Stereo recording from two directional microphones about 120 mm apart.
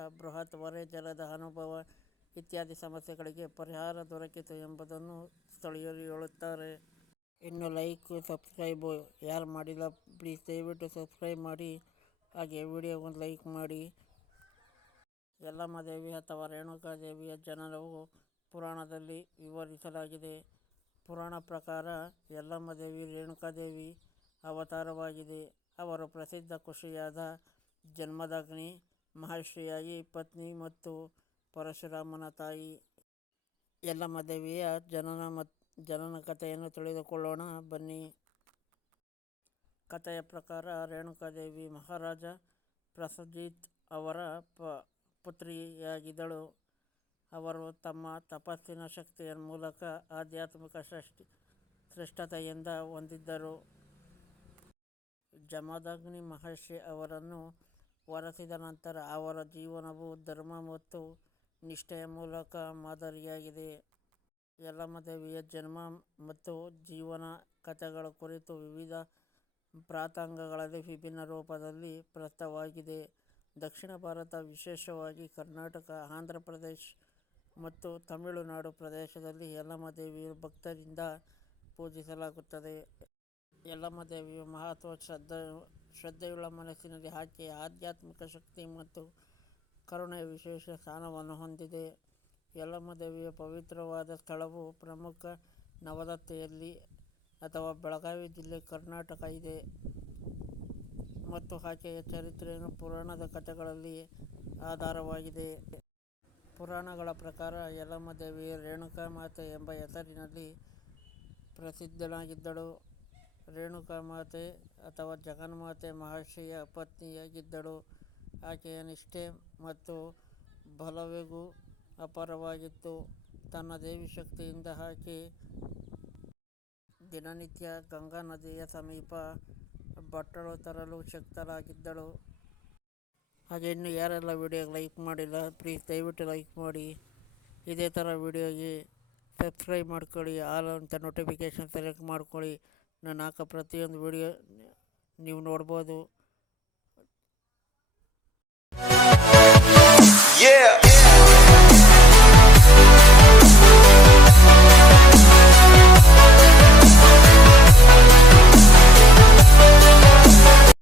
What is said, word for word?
ಬೃಹತ್ ಹೊರೆ ಜಲದ ಅನುಭವ ಇತ್ಯಾದಿ ಸಮಸ್ಯೆಗಳಿಗೆ ಪರಿಹಾರ ದೊರಕಿತು ಎಂಬುದನ್ನು ಸ್ಥಳೀಯರು ಹೇಳುತ್ತಾರೆ. ಇನ್ನು ಲೈಕ್ ಸಬ್ಸ್ಕ್ರೈಬು ಯಾರು ಮಾಡಿಲ್ಲ ಪ್ಲೀಸ್ ದಯವಿಟ್ಟು ಸಬ್ಸ್ಕ್ರೈಬ್ ಮಾಡಿ, ಹಾಗೆ ವಿಡಿಯೋಗೊಂದು ಲೈಕ್ ಮಾಡಿ. ಯಲ್ಲಮ್ಮ ದೇವಿ ಅಥವಾ ರೇಣುಕಾದೇವಿಯ ಜನನವು ಪುರಾಣದಲ್ಲಿ ವಿವರಿಸಲಾಗಿದೆ. ಪುರಾಣ ಪ್ರಕಾರ ಯಲ್ಲಮ್ಮ ದೇವಿ ರೇಣುಕಾದೇವಿ ಅವತಾರವಾಗಿದೆ. ಅವರು ಪ್ರಸಿದ್ಧ ಖುಷಿಯಾದ ಜನ್ಮದಾಗ್ನಿ ಮಹರ್ಷಿಯಾಗಿ ಪತ್ನಿ ಮತ್ತು ಪರಶುರಾಮನ ತಾಯಿ. ಯಲ್ಲಮ್ಮ ದೇವಿಯ ಜನನ ಮತ್ತು ಜನನ ಕಥೆಯನ್ನು ತಿಳಿದುಕೊಳ್ಳೋಣ ಬನ್ನಿ. ಕಥೆಯ ಪ್ರಕಾರ ರೇಣುಕಾದೇವಿ ಮಹಾರಾಜ ಪ್ರಸಜಿತ್ ಅವರ ಪ ಪುತ್ರಿಯಾಗಿದ್ದಳು. ಅವರು ತಮ್ಮ ತಪಸ್ಸಿನ ಶಕ್ತಿಯ ಮೂಲಕ ಆಧ್ಯಾತ್ಮಿಕ ಶ್ರೇಷ್ಠ ಶ್ರೇಷ್ಠತೆಯಿಂದ ಹೊಂದಿದ್ದರು. ಜಮದಗ್ನಿ ಮಹರ್ಷಿ ಅವರನ್ನು ವರಿಸಿದ ನಂತರ ಅವರ ಜೀವನವು ಧರ್ಮ ಮತ್ತು ನಿಷ್ಠೆಯ ಮೂಲಕ ಮಾದರಿಯಾಗಿದೆ. ಯಲ್ಲಮ್ಮ ದೇವಿಯ ಜನ್ಮ ಮತ್ತು ಜೀವನ ಕಥೆಗಳ ಕುರಿತು ವಿವಿಧ ಪ್ರಾಂತಾಂಗಗಳಲ್ಲಿ ವಿಭಿನ್ನ ರೂಪದಲ್ಲಿ ಪ್ರಸ್ತುತವಾಗಿದೆ. ದಕ್ಷಿಣ ಭಾರತ, ವಿಶೇಷವಾಗಿ ಕರ್ನಾಟಕ, ಆಂಧ್ರ ಪ್ರದೇಶ ಮತ್ತು ತಮಿಳುನಾಡು ಪ್ರದೇಶದಲ್ಲಿ ಯಲ್ಲಮ್ಮ ದೇವಿಯ ಭಕ್ತರಿಂದ ಪೂಜಿಸಲಾಗುತ್ತದೆ. ಯಲ್ಲಮ್ಮ ದೇವಿಯ ಮಹತ್ವ ಶ್ರದ್ಧೆ ಶ್ರದ್ಧೆಯುಳ್ಳ ಮನಸ್ಸಿನಲ್ಲಿ ಆಕೆಯ ಆಧ್ಯಾತ್ಮಿಕ ಶಕ್ತಿ ಮತ್ತು ಕರುಣೆಯ ವಿಶೇಷ ಸ್ಥಾನವನ್ನು ಹೊಂದಿದೆ. ಯಲ್ಲಮ್ಮ ದೇವಿಯ ಪವಿತ್ರವಾದ ಸ್ಥಳವು ಪ್ರಮುಖ ನವದತ್ತೆಯಲ್ಲಿ ಅಥವಾ ಬೆಳಗಾವಿ ಜಿಲ್ಲೆ, ಕರ್ನಾಟಕ ಇದೆ ಮತ್ತು ಆಕೆಯ ಚರಿತ್ರೆಯನ್ನು ಪುರಾಣದ ಕಥೆಗಳಲ್ಲಿ ಆಧಾರವಾಗಿದೆ. ಪುರಾಣಗಳ ಪ್ರಕಾರ ಯಲ್ಲಮ್ಮ ದೇವಿ ರೇಣುಕಾ ಮಾತೆ ಎಂಬ ಹೆಸರಿನಲ್ಲಿ ಪ್ರಸಿದ್ಧನಾಗಿದ್ದಳು. ರೇಣುಕಾ ಮಾತೆ ಅಥವಾ ಜಗನ್ಮಾತೆ ಮಹರ್ಷಿಯ ಪತ್ನಿಯಾಗಿದ್ದಳು. ಆಕೆಯ ನಿಷ್ಠೆ ಮತ್ತು ಬಲವೆಗೂ ಅಪಾರವಾಗಿತ್ತು. ತನ್ನ ದೇವಿ ಶಕ್ತಿಯಿಂದ ಆಕೆ ದಿನನಿತ್ಯ ಗಂಗಾ ನದಿಯ ಸಮೀಪ ಬಟ್ಟಲು ತರಲು ಶಕ್ತರಾಗಿದ್ದಳು. ಹಾಗೆ ಇನ್ನು ಯಾರೆಲ್ಲ ವಿಡಿಯೋಗೆ ಲೈಕ್ ಮಾಡಿಲ್ಲ ಪ್ಲೀಸ್ ದಯವಿಟ್ಟು ಲೈಕ್ ಮಾಡಿ. ಇದೇ ಥರ ವಿಡಿಯೋಗೆ ಸಬ್ಸ್ಕ್ರೈಬ್ ಮಾಡ್ಕೊಳ್ಳಿ, ಆಲ್ ಅಂತ ನೋಟಿಫಿಕೇಷನ್ ಸೆಲೆಕ್ಟ್ ಮಾಡ್ಕೊಳ್ಳಿ. ನಾನು ಹಾಕೋ ಪ್ರತಿಯೊಂದು ವಿಡಿಯೋ ನೀವು ನೋಡ್ಬೋದು. Yeah.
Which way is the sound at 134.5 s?
90° left.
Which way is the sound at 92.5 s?
30° left (ahead or behind).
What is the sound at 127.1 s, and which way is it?
Speech, 25° left (ahead or behind).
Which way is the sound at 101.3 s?
30° left (ahead or behind).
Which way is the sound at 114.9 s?
30° left (ahead or behind).